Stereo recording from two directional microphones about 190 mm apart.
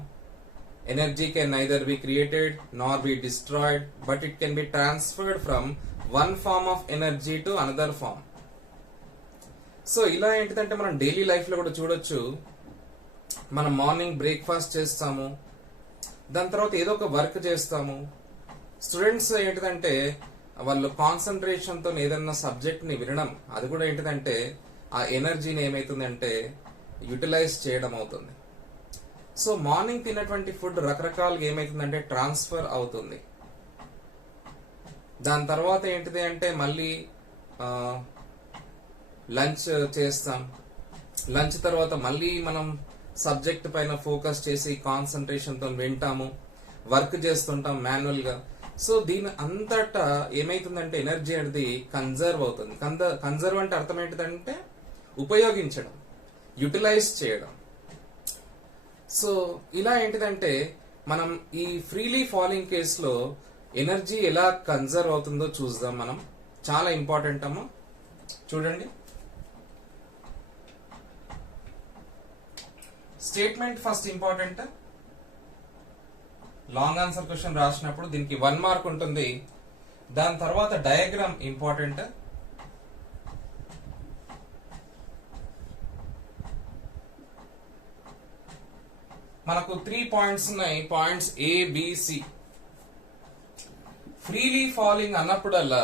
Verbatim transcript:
Energy can neither be created nor be destroyed, but it can be transferred from one form of energy to another form. So ఇలా ఏంటిదంటే మనం daily లైఫ్లో కూడా చూడొచ్చు. మనం morning breakfast చేస్తాము, దాని తర్వాత ఏదో ఒక వర్క్ చేస్తాము. స్టూడెంట్స్ ఏంటిదంటే వాళ్ళు కాన్సన్ట్రేషన్తో ఏదన్నా సబ్జెక్ట్ని వినడం, అది కూడా ఏంటిదంటే ఆ ఎనర్జీని ఏమవుతుందంటే యూటిలైజ్ చేయడం అవుతుంది. సో మార్నింగ్ తిన్నటువంటి ఫుడ్ రకరకాలుగా ఏమవుతుందంటే ట్రాన్స్ఫర్ అవుతుంది. దాని తర్వాత ఏంటిది అంటే మళ్ళీ లంచ్ చేస్తాం. లంచ్ తర్వాత మళ్ళీ మనం సబ్జెక్ట్ పైన ఫోకస్ చేసి కాన్సన్ట్రేషన్తో వింటాము, వర్క్ చేస్తుంటాం మాన్యువల్ గా. సో దీని అంతటా ఏమైతుందంటే ఎనర్జీ అనేది కన్జర్వ్ అవుతుంది. కన్జర్వ్ అంటే అర్థం ఏంటిదంటే ఉపయోగించడం, యూటిలైజ్ చేయడం. సో ఇలా ఏంటిదంటే మనం ఈ ఫ్రీలీ ఫాలింగ్ కేసులో ఎనర్జీ ఎలా కన్జర్వ్ అవుతుందో చూద్దాం. మనం చాలా ఇంపార్టెంట్ అమ్మా, చూడండి. Statement first important. Long answer question రాసినప్పుడు దీనికి వన్ మార్క్ ఉంటుంది. దాని తర్వాత డయాగ్రామ్ ఇంపార్టెంట్. మనకు త్రీ పాయింట్స్ ఉన్నాయి, points A B C. Freely falling అన్నప్పుడల్లా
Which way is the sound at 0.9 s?
15° right (ahead or behind).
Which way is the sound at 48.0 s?
15° right (ahead or behind).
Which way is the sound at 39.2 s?
15° right (ahead or behind).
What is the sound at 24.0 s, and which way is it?
Speech, 15° right (ahead or behind).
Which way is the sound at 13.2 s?
20° right (ahead or behind).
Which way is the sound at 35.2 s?
15° right (ahead or behind).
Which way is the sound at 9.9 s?
15° right (ahead or behind).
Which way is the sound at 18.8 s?
15° right (ahead or behind).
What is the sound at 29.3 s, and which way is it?
Speech, 15° right (ahead or behind).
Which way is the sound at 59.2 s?
15° right (ahead or behind).